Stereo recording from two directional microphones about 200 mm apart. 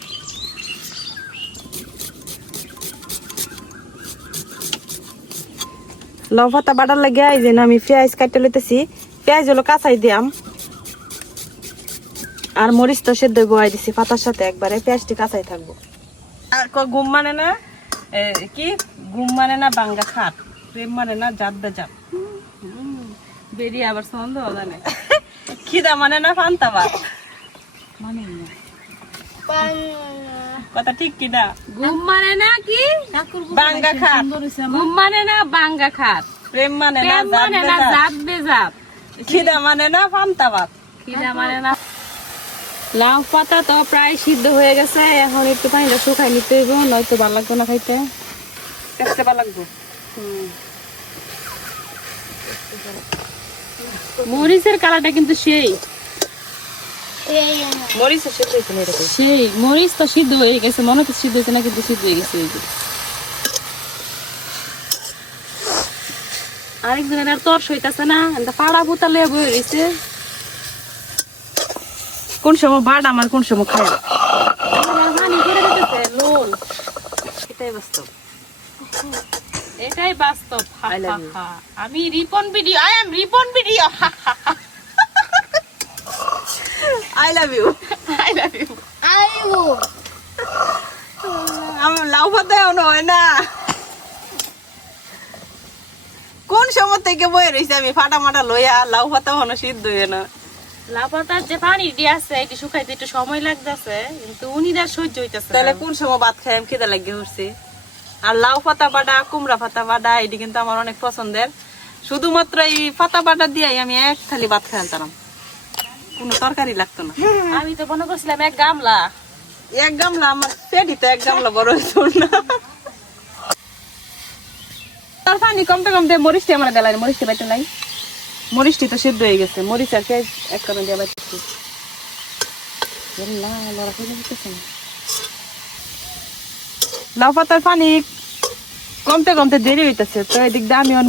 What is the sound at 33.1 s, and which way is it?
Speech, 15° left (ahead or behind).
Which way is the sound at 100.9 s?
5° right (ahead or behind).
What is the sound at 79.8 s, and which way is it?
Speech, 10° right (ahead or behind).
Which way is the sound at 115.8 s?
25° left (ahead or behind).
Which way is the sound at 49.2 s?
45° left (ahead or behind).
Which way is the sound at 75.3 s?
5° left (ahead or behind).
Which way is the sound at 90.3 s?
10° left (ahead or behind).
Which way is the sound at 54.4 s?
5° left (ahead or behind).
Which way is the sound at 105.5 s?
20° left (ahead or behind).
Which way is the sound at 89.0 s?
40° left (ahead or behind).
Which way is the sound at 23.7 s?
10° right (ahead or behind).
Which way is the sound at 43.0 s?
30° left (ahead or behind).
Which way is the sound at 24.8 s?
5° left (ahead or behind).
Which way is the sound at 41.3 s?
Centre (ahead or behind).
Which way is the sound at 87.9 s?
5° right (ahead or behind).